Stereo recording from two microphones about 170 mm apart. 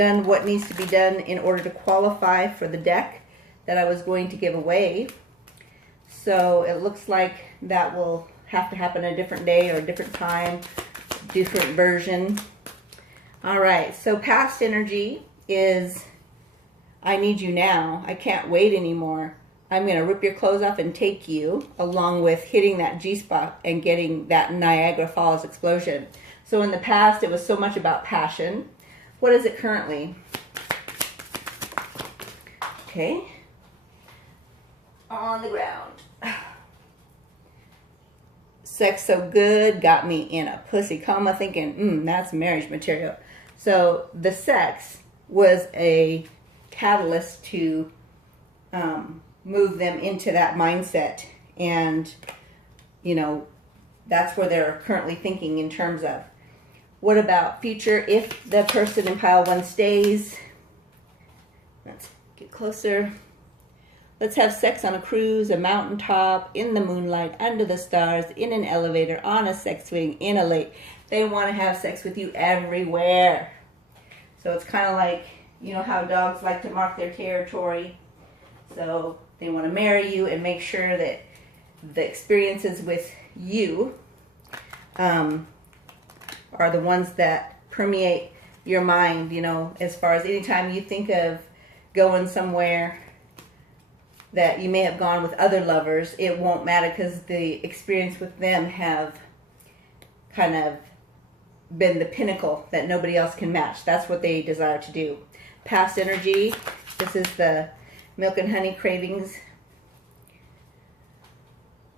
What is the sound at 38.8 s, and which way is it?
Speech, 50° right (ahead or behind).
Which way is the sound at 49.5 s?
65° right (ahead or behind).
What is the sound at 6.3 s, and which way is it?
Speech, 55° right (ahead or behind).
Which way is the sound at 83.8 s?
35° right (ahead or behind).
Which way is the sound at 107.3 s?
60° right (ahead or behind).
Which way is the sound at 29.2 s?
60° right (ahead or behind).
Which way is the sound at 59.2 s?
55° right (ahead or behind).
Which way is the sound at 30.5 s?
20° right (ahead or behind).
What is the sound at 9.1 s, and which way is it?
Speech, 50° right (ahead or behind).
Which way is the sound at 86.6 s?
55° right (ahead or behind).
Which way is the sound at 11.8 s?
55° right (ahead or behind).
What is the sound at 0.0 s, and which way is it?
Speech, 55° right (ahead or behind).